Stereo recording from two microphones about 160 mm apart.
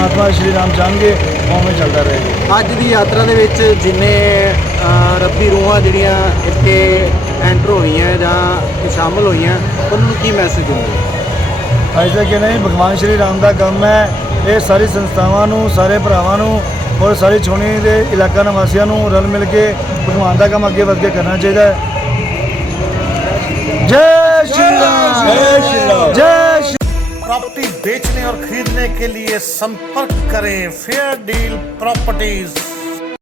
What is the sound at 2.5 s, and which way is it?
Speech, 20° left (ahead or behind).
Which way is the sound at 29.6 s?
15° right (ahead or behind).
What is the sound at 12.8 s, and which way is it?
Speech, 5° right (ahead or behind).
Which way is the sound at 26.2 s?
5° right (ahead or behind).